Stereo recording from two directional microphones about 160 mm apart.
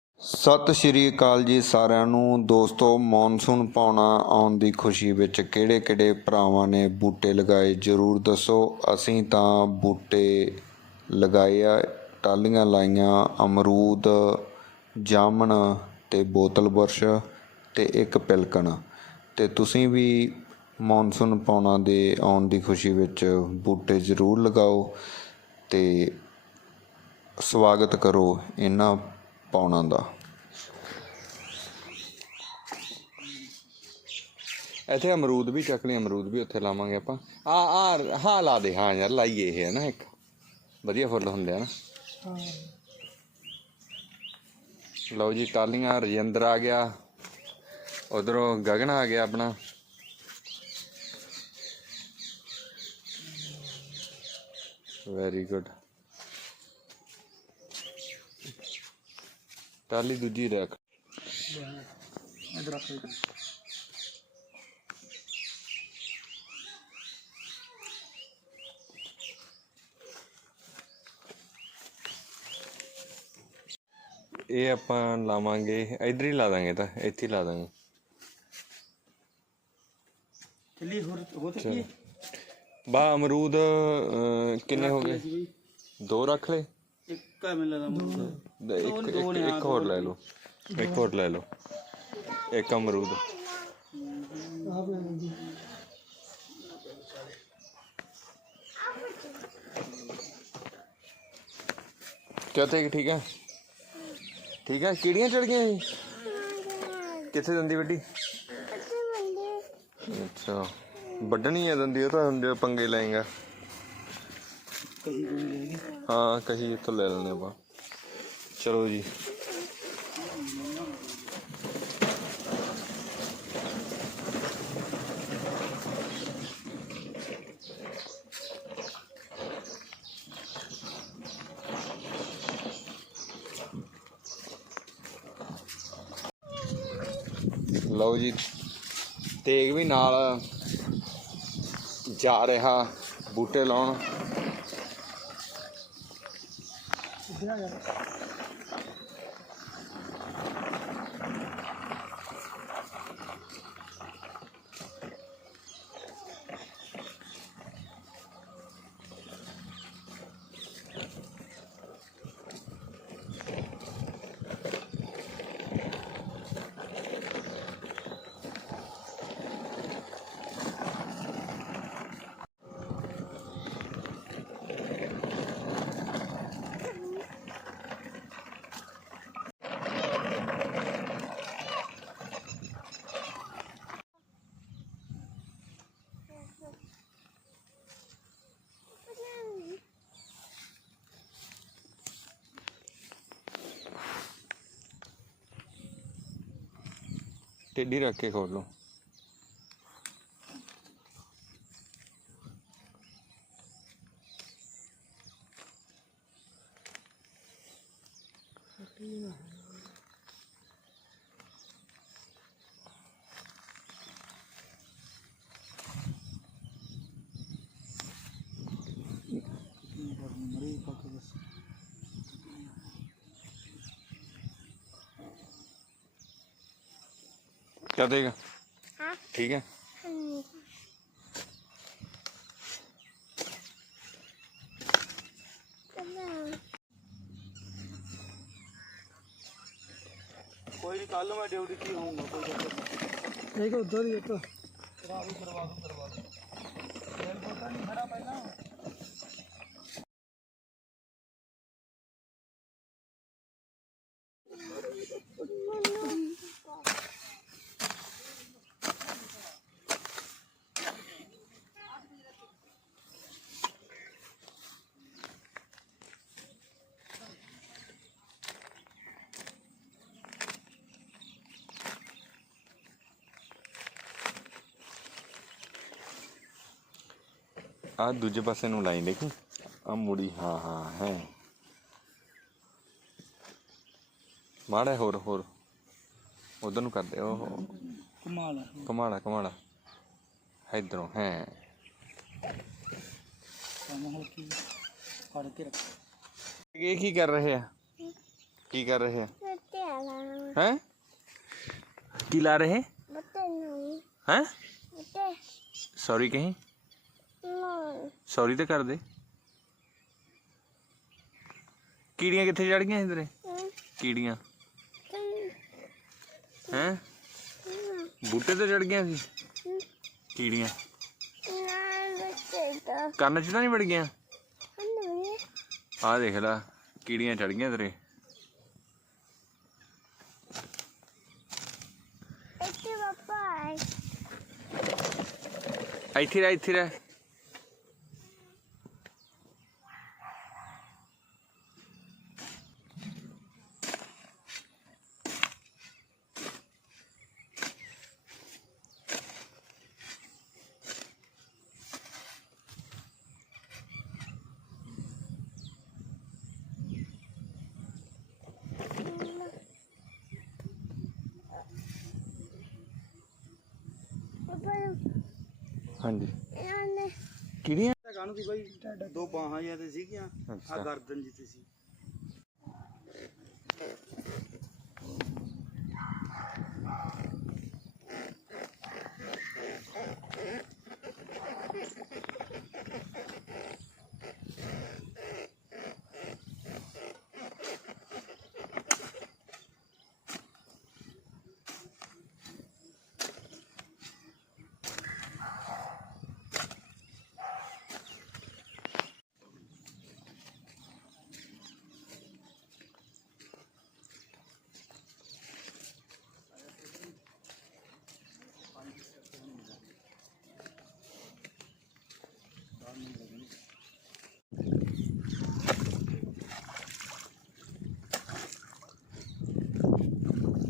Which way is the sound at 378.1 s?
60° left (ahead or behind).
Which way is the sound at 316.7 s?
15° right (ahead or behind).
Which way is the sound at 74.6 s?
45° right (ahead or behind).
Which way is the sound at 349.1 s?
10° left (ahead or behind).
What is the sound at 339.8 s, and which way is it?
Dog, 15° right (ahead or behind).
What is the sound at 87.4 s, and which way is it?
Speech, 5° right (ahead or behind).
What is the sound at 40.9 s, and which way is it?
Speech, 25° right (ahead or behind).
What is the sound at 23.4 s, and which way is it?
Speech, 55° left (ahead or behind).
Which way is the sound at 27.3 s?
55° left (ahead or behind).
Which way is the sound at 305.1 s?
10° right (ahead or behind).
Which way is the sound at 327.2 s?
Centre (ahead or behind).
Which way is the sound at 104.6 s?
25° right (ahead or behind).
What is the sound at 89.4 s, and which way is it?
Speech, 10° right (ahead or behind).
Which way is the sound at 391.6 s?
15° left (ahead or behind).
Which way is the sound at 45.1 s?
20° right (ahead or behind).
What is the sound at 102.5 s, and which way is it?
Speech, 35° right (ahead or behind).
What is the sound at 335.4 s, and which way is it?
Sewing machine, 20° left (ahead or behind).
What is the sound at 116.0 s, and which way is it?
Speech, 25° right (ahead or behind).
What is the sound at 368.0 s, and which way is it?
Speech, 15° left (ahead or behind).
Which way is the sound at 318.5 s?
15° right (ahead or behind).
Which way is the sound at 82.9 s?
55° right (ahead or behind).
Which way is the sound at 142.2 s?
25° right (ahead or behind).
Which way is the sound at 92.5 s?
45° right (ahead or behind).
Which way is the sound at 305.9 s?
10° right (ahead or behind).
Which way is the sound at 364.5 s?
70° left (ahead or behind).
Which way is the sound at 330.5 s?
Centre (ahead or behind).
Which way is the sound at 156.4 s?
5° left (ahead or behind).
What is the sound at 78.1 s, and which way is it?
Rub, 90° left.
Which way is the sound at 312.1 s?
5° right (ahead or behind).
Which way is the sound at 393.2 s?
20° left (ahead or behind).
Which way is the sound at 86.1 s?
25° right (ahead or behind).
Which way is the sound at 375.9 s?
25° right (ahead or behind).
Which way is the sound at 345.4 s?
10° left (ahead or behind).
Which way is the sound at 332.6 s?
10° right (ahead or behind).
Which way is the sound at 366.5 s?
65° left (ahead or behind).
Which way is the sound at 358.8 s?
55° left (ahead or behind).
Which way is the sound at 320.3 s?
20° right (ahead or behind).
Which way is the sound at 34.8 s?
25° right (ahead or behind).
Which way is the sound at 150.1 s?
20° left (ahead or behind).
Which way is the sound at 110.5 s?
25° right (ahead or behind).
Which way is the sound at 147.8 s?
20° left (ahead or behind).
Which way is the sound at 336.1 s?
Centre (ahead or behind).